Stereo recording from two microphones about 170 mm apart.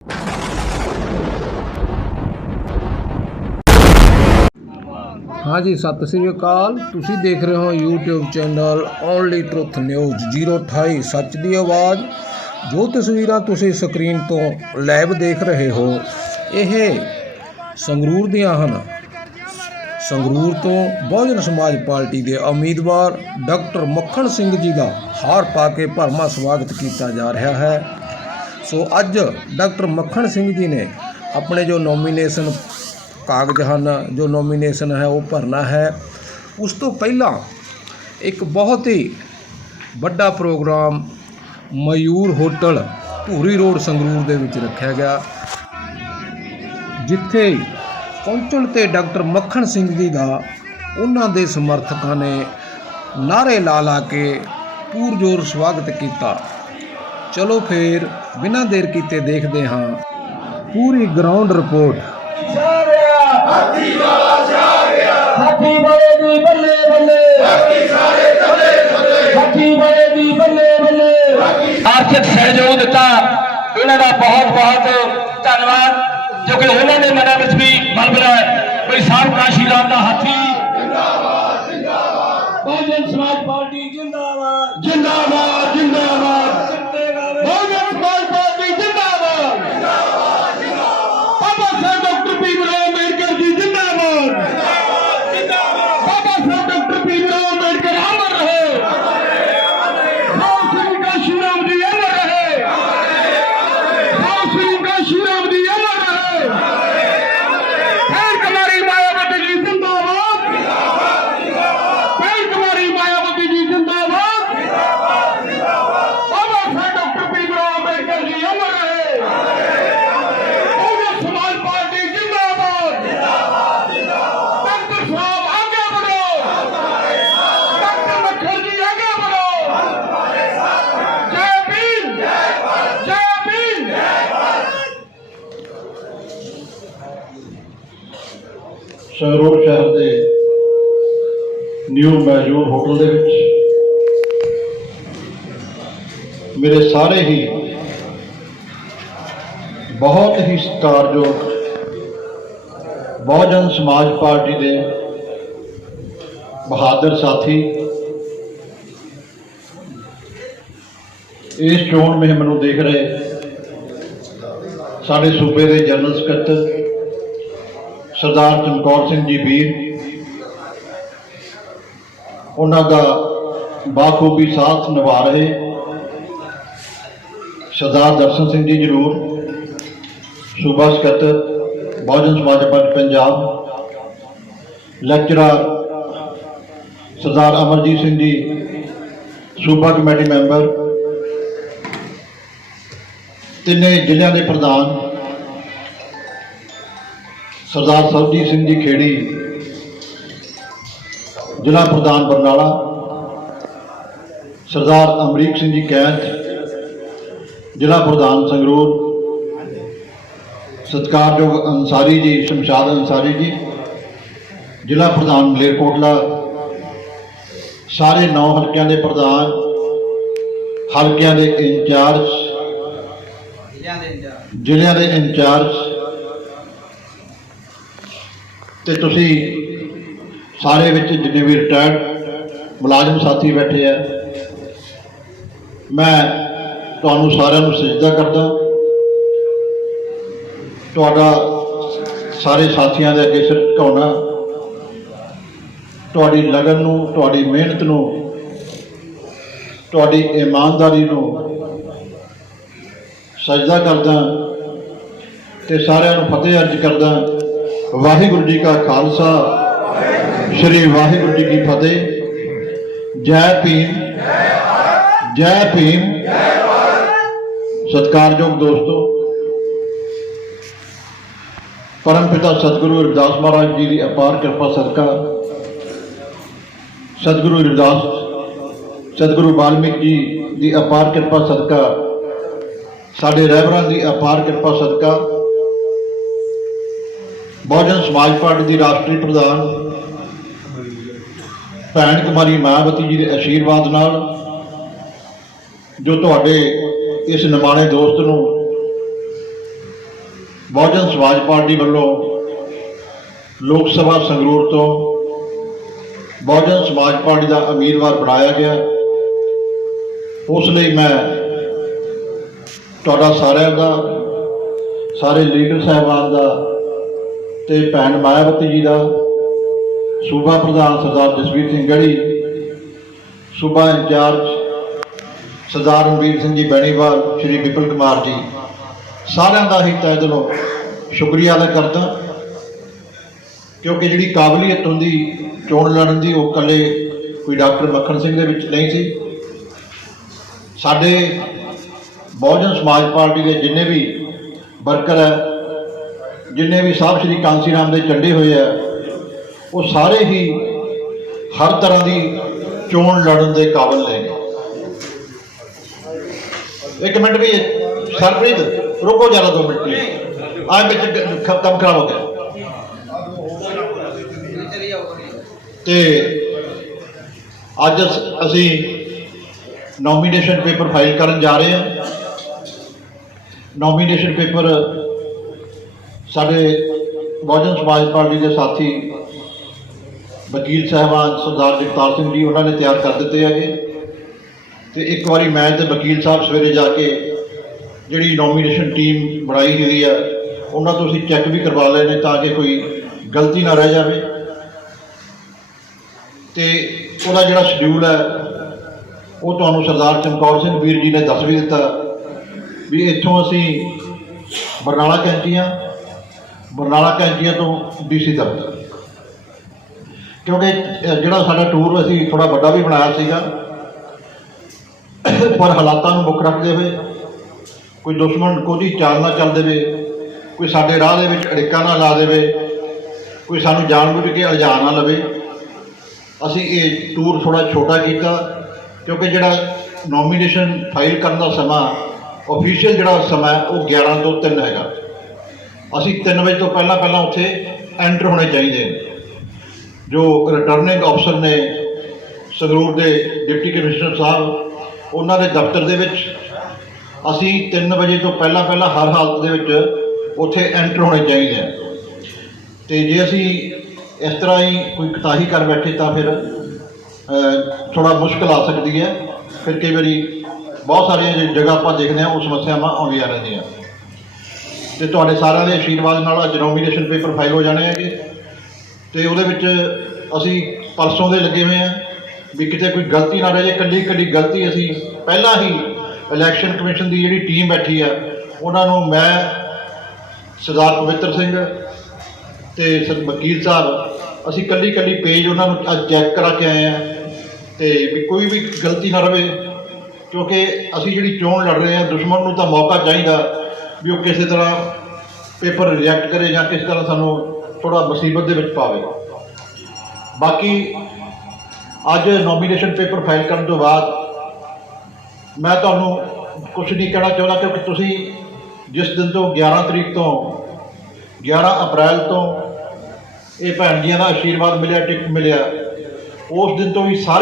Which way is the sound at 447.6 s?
30° left (ahead or behind).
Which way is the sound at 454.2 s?
35° left (ahead or behind).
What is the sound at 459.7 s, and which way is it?
A man's voice, 30° left (ahead or behind).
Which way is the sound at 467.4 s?
25° left (ahead or behind).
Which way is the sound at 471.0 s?
25° left (ahead or behind).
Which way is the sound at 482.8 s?
25° left (ahead or behind).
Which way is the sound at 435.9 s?
30° left (ahead or behind).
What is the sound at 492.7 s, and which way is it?
A man's voice, 30° left (ahead or behind).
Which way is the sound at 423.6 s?
25° left (ahead or behind).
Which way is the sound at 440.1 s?
30° left (ahead or behind).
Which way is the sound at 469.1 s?
25° left (ahead or behind).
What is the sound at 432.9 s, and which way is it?
Speech, 30° left (ahead or behind).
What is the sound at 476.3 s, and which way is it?
A man's voice, 25° left (ahead or behind).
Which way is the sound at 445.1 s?
30° left (ahead or behind).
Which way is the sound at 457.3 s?
35° left (ahead or behind).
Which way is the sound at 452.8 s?
35° left (ahead or behind).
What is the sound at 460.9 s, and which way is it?
A man's voice, 35° left (ahead or behind).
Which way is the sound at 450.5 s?
30° left (ahead or behind).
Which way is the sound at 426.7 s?
30° left (ahead or behind).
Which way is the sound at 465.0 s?
35° left (ahead or behind).